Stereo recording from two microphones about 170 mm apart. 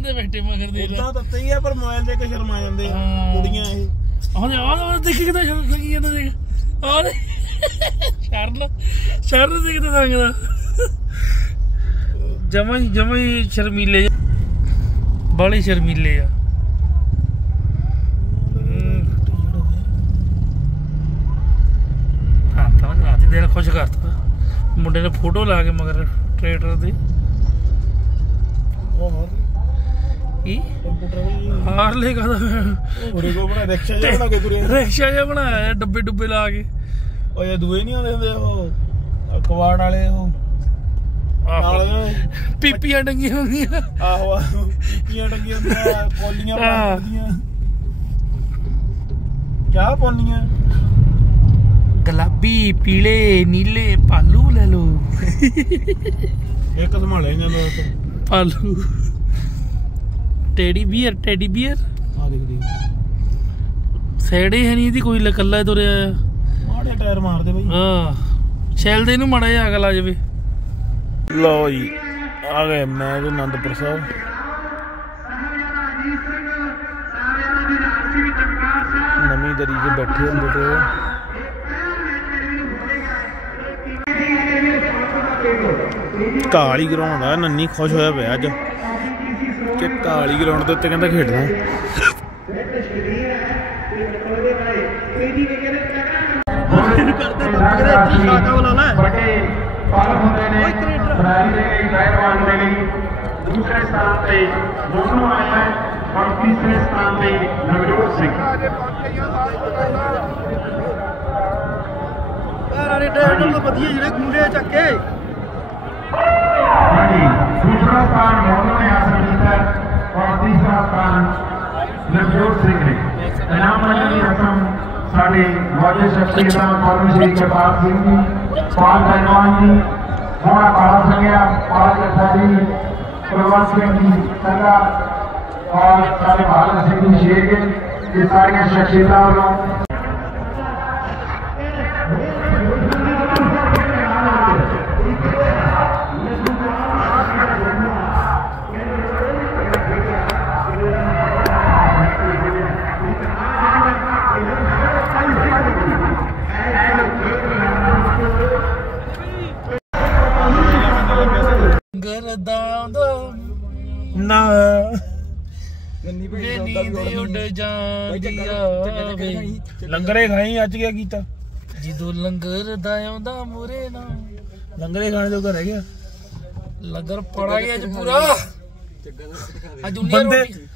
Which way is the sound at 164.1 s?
10° left (ahead or behind).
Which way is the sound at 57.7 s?
Centre (ahead or behind).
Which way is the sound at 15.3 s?
Centre (ahead or behind).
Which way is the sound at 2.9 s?
55° right (ahead or behind).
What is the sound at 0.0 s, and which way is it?
Speech, 60° right (ahead or behind).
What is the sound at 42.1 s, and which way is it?
Speech, 5° right (ahead or behind).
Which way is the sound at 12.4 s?
15° left (ahead or behind).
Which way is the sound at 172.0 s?
25° right (ahead or behind).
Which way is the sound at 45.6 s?
15° right (ahead or behind).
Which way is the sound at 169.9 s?
5° left (ahead or behind).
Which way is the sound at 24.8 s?
Centre (ahead or behind).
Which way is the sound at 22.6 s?
5° right (ahead or behind).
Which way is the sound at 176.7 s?
25° right (ahead or behind).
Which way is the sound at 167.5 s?
20° right (ahead or behind).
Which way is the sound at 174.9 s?
25° left (ahead or behind).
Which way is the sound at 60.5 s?
5° right (ahead or behind).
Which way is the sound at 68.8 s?
5° right (ahead or behind).